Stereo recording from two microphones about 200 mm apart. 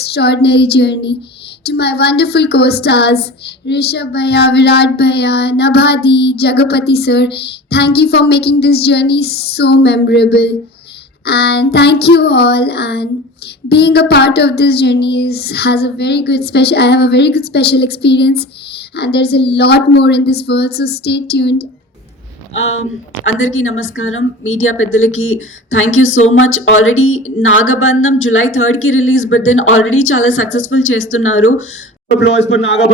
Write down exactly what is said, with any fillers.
extraordinary journey. To my wonderful co-stars, Rishabh Bhaiya, Virat Bhaiya, Nabhadi, Jagapati sir, thank you for making this journey so memorable. And thank you all, and being a part of this journey is, has a very good special, I have a very good special experience, and there's a lot more in this world, so stay tuned. అందరికీ నమస్కారం. Media పెద్దలకి thank you so much. Already నాగబంధం July third కి release, but then already చాలా successful చేస్తున్నారు.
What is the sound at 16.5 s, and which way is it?
A woman's voice, 55° left (ahead or behind).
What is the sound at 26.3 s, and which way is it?
Speech, 75° left (ahead or behind).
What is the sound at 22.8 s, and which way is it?
A woman's voice, 80° left.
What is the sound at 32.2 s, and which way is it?
A woman's voice, 60° left (ahead or behind).